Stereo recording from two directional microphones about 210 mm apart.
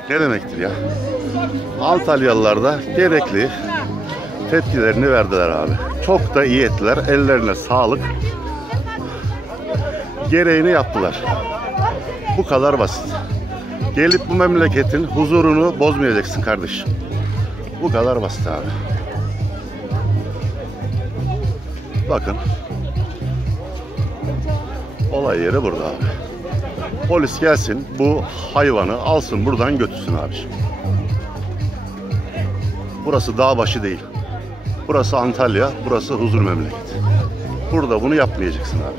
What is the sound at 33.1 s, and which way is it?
Speech, 5° right (ahead or behind).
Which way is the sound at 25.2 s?
5° right (ahead or behind).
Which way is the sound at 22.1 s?
Centre (ahead or behind).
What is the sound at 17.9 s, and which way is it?
Speech, centre (ahead or behind).